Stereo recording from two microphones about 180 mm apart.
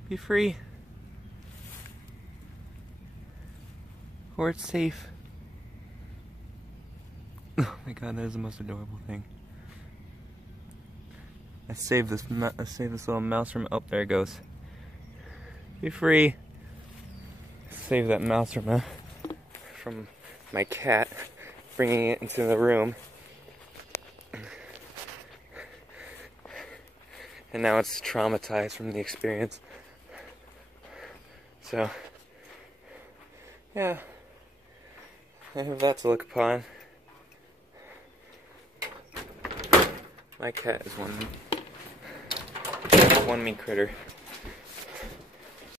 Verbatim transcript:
Be free. Or it's safe. Oh my god, that is the most adorable thing. I saved this, I saved this little mouse from, oh, there it goes. Be free. Save that mouse from, uh, from my cat, bringing it into the room. And now it's traumatized from the experience. So, yeah, I have that to look upon. My cat is one, one mean critter.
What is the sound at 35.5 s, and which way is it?
Speech, 20° right (ahead or behind).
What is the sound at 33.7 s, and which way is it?
Speech, 15° right (ahead or behind).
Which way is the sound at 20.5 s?
15° right (ahead or behind).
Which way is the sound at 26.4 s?
5° left (ahead or behind).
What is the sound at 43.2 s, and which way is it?
Speech, centre (ahead or behind).